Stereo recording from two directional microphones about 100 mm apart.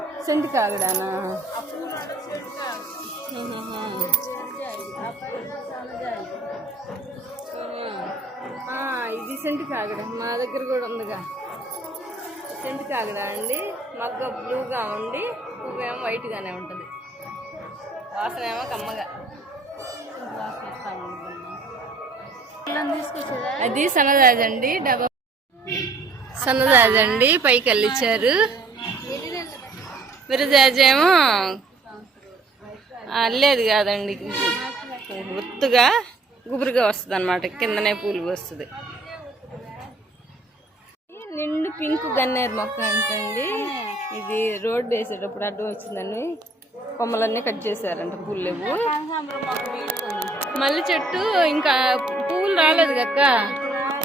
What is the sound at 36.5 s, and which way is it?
Speech, 10° left (ahead or behind).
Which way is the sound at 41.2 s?
25° left (ahead or behind).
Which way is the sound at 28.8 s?
30° left (ahead or behind).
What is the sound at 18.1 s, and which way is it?
Speech, 5° right (ahead or behind).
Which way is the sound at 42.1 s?
25° left (ahead or behind).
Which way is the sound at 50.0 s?
15° left (ahead or behind).